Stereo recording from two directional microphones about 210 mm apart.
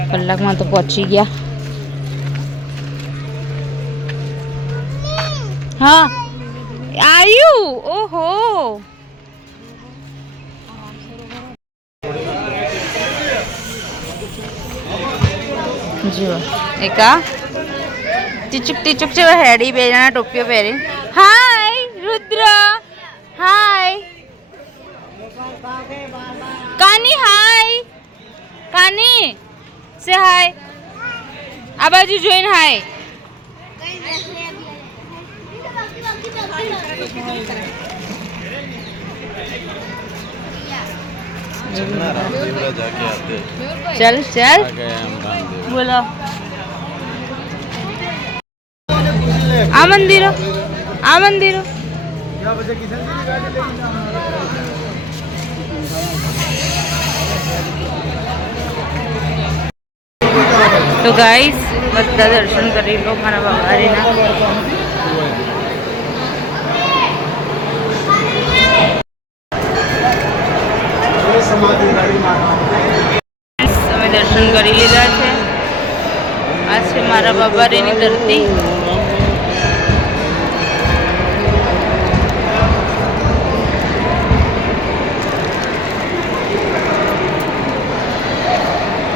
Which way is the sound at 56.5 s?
50° right (ahead or behind).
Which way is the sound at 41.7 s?
45° left (ahead or behind).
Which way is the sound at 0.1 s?
25° left (ahead or behind).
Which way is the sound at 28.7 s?
15° left (ahead or behind).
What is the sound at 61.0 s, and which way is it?
Speech, 5° right (ahead or behind).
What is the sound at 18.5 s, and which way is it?
Speech, 5° left (ahead or behind).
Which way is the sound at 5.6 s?
25° left (ahead or behind).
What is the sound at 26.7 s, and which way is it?
Music, 10° left (ahead or behind).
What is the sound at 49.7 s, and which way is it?
A woman's voice, centre (ahead or behind).